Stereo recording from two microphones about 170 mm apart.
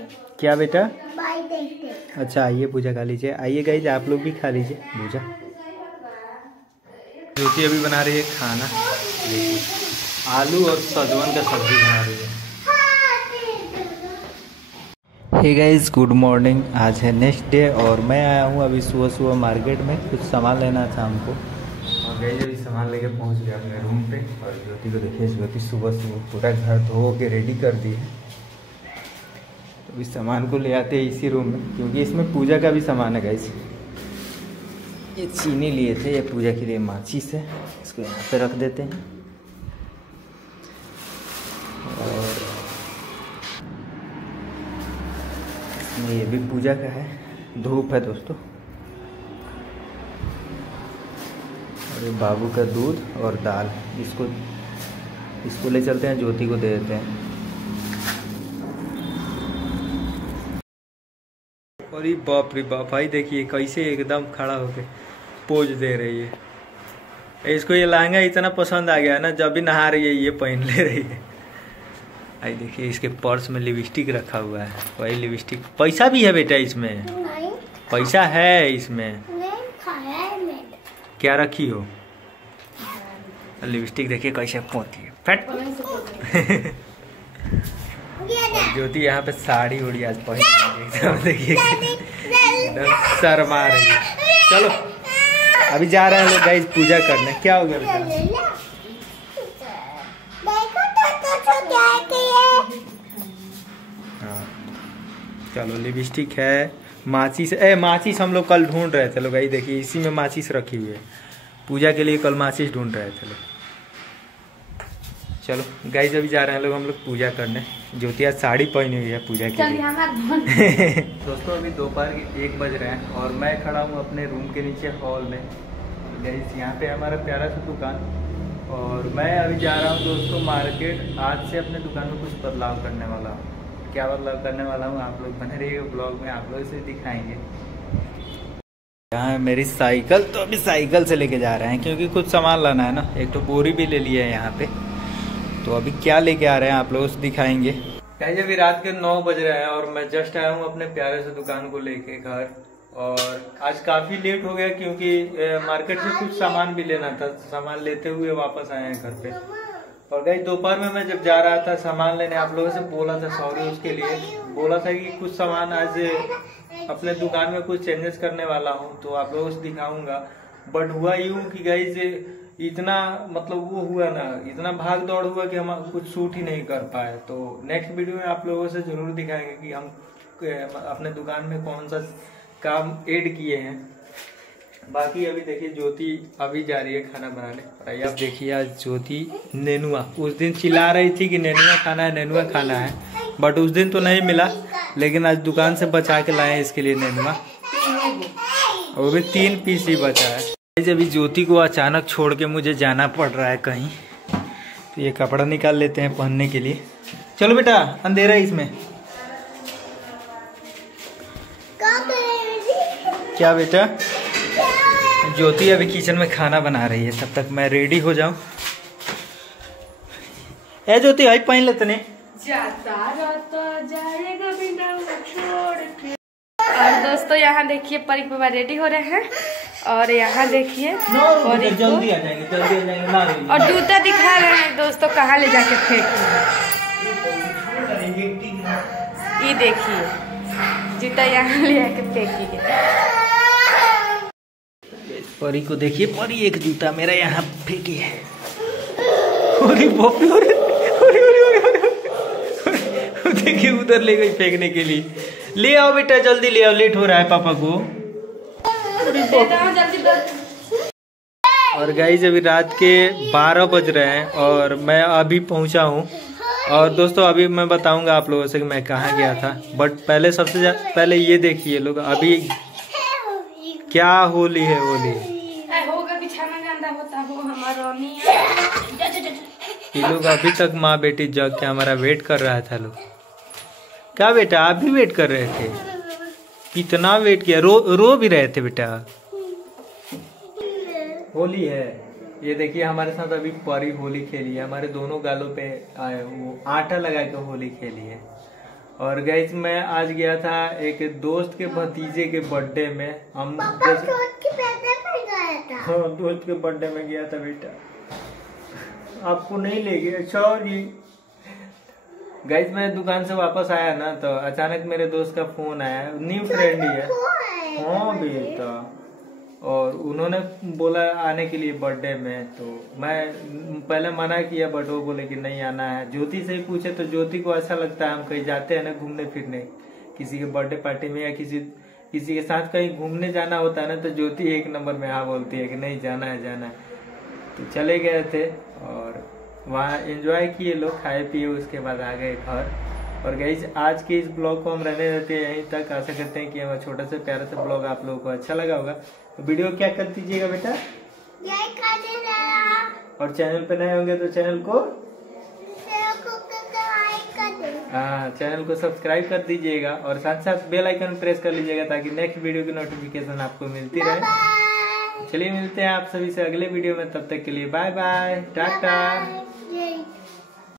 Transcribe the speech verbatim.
क्या बेटा? अच्छा आइए भुजा खा लीजिए। आइए गाइस आप लोग भी खा लीजिए भुजा। ज्योति अभी बना रही है खाना, आलू और सजवन का सब्जी बना रही है। Hey guys good morning. आज है नेक्स्ट डे और मैं आया हूँ अभी सुबह सुबह मार्केट में, कुछ सामान लेना था हमको। और गाइस अभी सामान लेके पहुँच गया अपने रूम पे। और ज्योति को देखिए, ज्योति सुबह सुबह पूरा घर धो के रेडी कर दी है। तो अभी सामान को ले आते हैं इसी रूम में, क्योंकि इसमें पूजा का भी सामान है गाइस। ये चीनी लिए थे, ये पूजा के लिए माचिस है, इसको यहाँ पे रख देते हैं। और ये भी पूजा का है, धूप है दोस्तों। और ये बाबू का दूध और दाल, इसको इसको ले चलते हैं, ज्योति को दे देते हैं। और ये बाप रे बाप भाई देखिए कैसे एकदम खड़ा होके पोज दे रही है। इसको ये लहंगा इतना पसंद आ गया ना, जब भी नहा रही है ये पहन ले रही है। आई देखिए इसके पर्स में लिपस्टिक रखा हुआ है, वही लिपस्टिक। पैसा भी है बेटा इसमें? नहीं। पैसा है इसमें? नहीं, खाया है मैंने। क्या रखी हो? लिपस्टिक देखिए कैसे पोती है, फट। ज्योति यहाँ पे साड़ी उड़ी आज पहन एकदम देखिए एकदम शर्मा रही है। चलो अभी जा रहे हैं लोग गाइस पूजा करने। क्या हो गया बेटा? चलो लिपस्टिक है, माचिस ए माचिस हम लोग कल ढूंढ रहे थे लोग। भाई देखिए इसी में माचिस रखी हुई है, पूजा के लिए कल माचिस ढूंढ रहे थे लोग। चलो गाइस अभी जा रहे हैं लोग हम लोग पूजा करने। ज्योति आज साड़ी पहनी हुई है पूजा के लिए। दोस्तों अभी दोपहर के एक बज रहे हैं और मैं खड़ा हूँ अपने रूम के नीचे हॉल में। गाइस यहाँ पे हमारा प्यारा सा दुकान, और मैं अभी जा रहा हूँ दोस्तों मार्केट। आज से अपने दुकान में कुछ बदलाव करने वाला हूँ। क्या बदलाव करने वाला हूँ आप लोग बने रहिएगा ब्लॉग में, आप लोग इसे दिखाएंगे। यहाँ है मेरी साइकिल, तो अभी साइकिल से लेके जा रहे हैं क्योंकि कुछ सामान लाना है ना। एक तो बोरी भी ले लिया है यहाँ पे, तो अभी क्या लेके आ रहे हैं आप लोग उसे दिखाएंगे। गाइस अभी रात के नौ बज रहे हैं और मैं जस्ट आया हूँ अपने प्यारे से दुकान को लेके घर। और आज काफ़ी लेट हो गया क्योंकि मार्केट से कुछ सामान भी लेना था। सामान लेते हुए वापस आए हैं घर पे। और गाइस दोपहर में मैं जब जा रहा था सामान लेने, आप लोगों से बोला था सॉरी उसके लिए, बोला था कि कुछ सामान आज अपने दुकान में कुछ चेंजेस करने वाला हूँ तो आप लोगों से दिखाऊंगा। बट हुआ यूँ कि गाइस इतना मतलब वो हुआ ना, इतना भाग दौड़ हुआ कि हम कुछ शूट ही नहीं कर पाए। तो नेक्स्ट वीडियो में आप लोगों से जरूर दिखाएंगे कि हम अपने दुकान में कौन सा काम ऐड किए हैं। बाकी अभी देखिए ज्योति अभी जा रही है खाना बनाने। और आप देखिए आज ज्योति नेनुआ, उस दिन चिल्ला रही थी कि नेनुआ खाना है नेनुआ खाना है, बट उस दिन तो नहीं मिला, लेकिन आज दुकान से बचा के लाए इसके लिए नेनुआ, और वो भी तीन पीस ही बचा है। अभी ज्योति को अचानक छोड़ के मुझे जाना पड़ रहा है कहीं, तो ये कपड़ा निकाल लेते हैं पहनने के लिए। चलो बेटा, अंधेरा है इसमें। क्या बेटा? ज्योति अभी किचन में खाना बना रही है, तब तक मैं रेडी हो जाऊं। ए ज्योति, हाई पहन लेते ने। जाता रहता जाएगा बिना छोड़ के। और दोस्तों यहाँ देखिए परी बाबा रेडी हो रहे हैं और यहाँ देखिए जल्दी आ जाएंगे, जल्दी आ जाएंगे ना। और जूता दिखा रहे हैं दोस्तों, कहाँ ले जाके फेंके। ये देखिए जूता यहाँ ले जाके फेंकी। परी को देखिए, परी एक जूता मेरा यहाँ फेंकी है। देखिए उधर ले गई फेंकने के लिए। ले आओ बेटा, जल्दी ले आओ, लेट हो रहा है पापा को। और गाइस अभी रात के बारह बज रहे हैं और मैं अभी पहुंचा हूँ। और दोस्तों अभी मैं बताऊंगा आप लोगों से कि मैं कहाँ गया था, बट पहले सबसे पहले ये देखिए लोग, अभी क्या होली है। होली ये लोग अभी तक माँ बेटी जग के हमारा वेट कर रहा था। लोग क्या बेटा, आप भी वेट कर रहे थे? कितना वेट किया, रो रो भी रहे थे बेटा। होली है, ये देखिए हमारे साथ अभी परी होली खेली है। हमारे दोनों गालों पे आए वो आटा लगा के होली खेली है। और गाइस मैं आज गया था एक दोस्त के भतीजे के बर्थडे में। हम दोस्त के बर्थडे में गया था। हाँ, दोस्त के बर्थडे में गया था बेटा। आपको नहीं ले गया, सॉरी। गाइस मैं दुकान से वापस आया ना, तो अचानक मेरे दोस्त का फोन आया। न्यू फ्रेंड ही है। हाँ बेटा, और उन्होंने बोला आने के लिए बर्थडे में। तो मैं पहले मना किया, बट वो बोले कि नहीं आना है। ज्योति से ही पूछे तो ज्योति को अच्छा लगता है, हम कहीं जाते हैं ना घूमने फिरने, किसी के बर्थडे पार्टी में या किसी किसी के साथ कहीं घूमने जाना होता है ना, तो ज्योति एक नंबर में हाँ बोलती है कि नहीं जाना है जाना है। तो चले गए थे और वहाँ एंजॉय किए लोग, खाए पिए, उसके बाद आ गए घर। और गाइस आज के इस ब्लॉग को हम रहने देते हैं यहीं तक। आशा करते हैं कि हमारा छोटा सा प्यारा सा ब्लॉग आप लोगों को अच्छा लगा होगा। तो वीडियो क्या कर दीजिएगा बेटा, लाइक कर दीजिएगा, और चैनल पे नए होंगे तो चैनल को हाँ चैनल को सब्सक्राइब कर दीजिएगा और साथ साथ बेल आइकन प्रेस कर लीजिएगा ताकि नेक्स्ट वीडियो की नोटिफिकेशन आपको मिलती रहे। चलिए मिलते हैं आप सभी से अगले वीडियो में, तब तक के लिए बाय बाय, टाटा।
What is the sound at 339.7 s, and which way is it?
Speech, 10° left (ahead or behind).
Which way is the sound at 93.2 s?
Centre (ahead or behind).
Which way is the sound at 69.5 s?
Centre (ahead or behind).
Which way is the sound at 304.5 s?
15° left (ahead or behind).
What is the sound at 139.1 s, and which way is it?
Speech, centre (ahead or behind).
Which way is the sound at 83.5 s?
5° left (ahead or behind).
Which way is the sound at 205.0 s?
Centre (ahead or behind).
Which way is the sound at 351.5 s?
15° left (ahead or behind).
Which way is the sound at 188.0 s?
5° right (ahead or behind).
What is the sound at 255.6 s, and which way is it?
A man's voice, 5° left (ahead or behind).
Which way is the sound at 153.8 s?
5° left (ahead or behind).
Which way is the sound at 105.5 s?
5° left (ahead or behind).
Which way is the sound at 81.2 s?
Centre (ahead or behind).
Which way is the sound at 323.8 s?
10° left (ahead or behind).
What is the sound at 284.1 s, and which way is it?
A man's voice, 5° left (ahead or behind).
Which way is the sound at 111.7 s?
5° left (ahead or behind).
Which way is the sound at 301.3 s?
10° left (ahead or behind).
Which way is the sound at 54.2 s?
5° right (ahead or behind).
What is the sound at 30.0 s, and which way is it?
Speech, 5° right (ahead or behind).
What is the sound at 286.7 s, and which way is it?
Speech, 5° left (ahead or behind).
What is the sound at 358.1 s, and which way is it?
Speech, 10° left (ahead or behind).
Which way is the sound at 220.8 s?
10° left (ahead or behind).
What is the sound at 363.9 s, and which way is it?
Speech, 10° left (ahead or behind).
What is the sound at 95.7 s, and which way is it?
Speech, centre (ahead or behind).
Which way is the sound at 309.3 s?
10° left (ahead or behind).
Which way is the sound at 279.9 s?
Centre (ahead or behind).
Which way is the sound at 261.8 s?
5° left (ahead or behind).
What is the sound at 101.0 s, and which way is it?
Child singing, centre (ahead or behind).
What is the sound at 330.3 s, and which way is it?
Speech, 10° left (ahead or behind).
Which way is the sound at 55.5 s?
10° right (ahead or behind).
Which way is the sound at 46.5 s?
15° right (ahead or behind).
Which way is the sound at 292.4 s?
10° left (ahead or behind).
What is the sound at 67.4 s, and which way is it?
Speech, 5° left (ahead or behind).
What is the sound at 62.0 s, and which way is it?
Speech, centre (ahead or behind).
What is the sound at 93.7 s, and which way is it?
Baby cry, 50° left (ahead or behind).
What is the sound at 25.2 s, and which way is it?
Speech, 10° right (ahead or behind).